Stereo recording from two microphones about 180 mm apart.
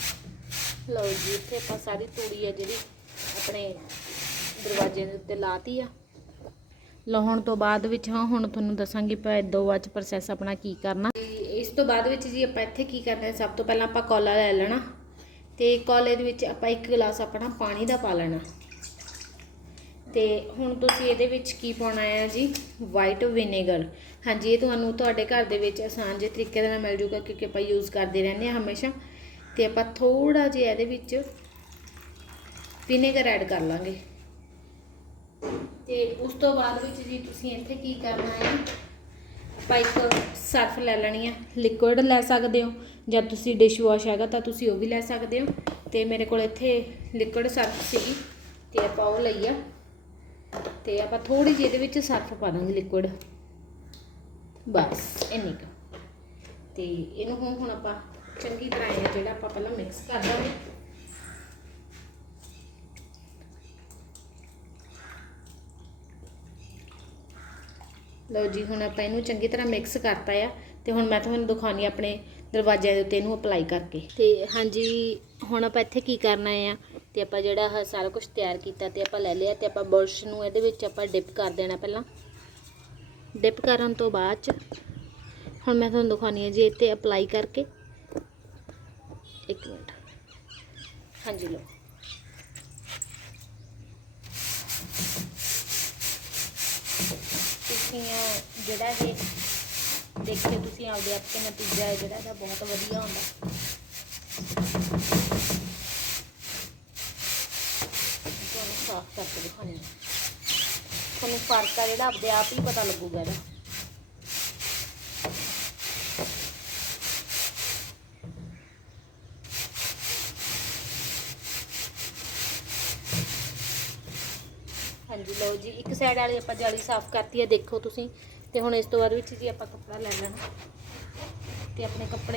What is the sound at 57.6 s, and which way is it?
A woman's voice, 50° left (ahead or behind).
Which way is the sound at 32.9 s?
50° left (ahead or behind).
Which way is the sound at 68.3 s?
50° left (ahead or behind).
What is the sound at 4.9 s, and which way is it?
Speech, 25° right (ahead or behind).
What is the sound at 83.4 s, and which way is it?
A woman's voice, 40° right (ahead or behind).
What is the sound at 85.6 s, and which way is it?
A woman's voice, 30° right (ahead or behind).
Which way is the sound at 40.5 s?
50° left (ahead or behind).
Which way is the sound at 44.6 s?
50° left (ahead or behind).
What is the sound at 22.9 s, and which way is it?
A woman's voice, 50° left (ahead or behind).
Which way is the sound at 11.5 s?
55° left (ahead or behind).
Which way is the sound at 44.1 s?
30° left (ahead or behind).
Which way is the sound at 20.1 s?
45° left (ahead or behind).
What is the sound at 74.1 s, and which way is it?
Speech, 35° right (ahead or behind).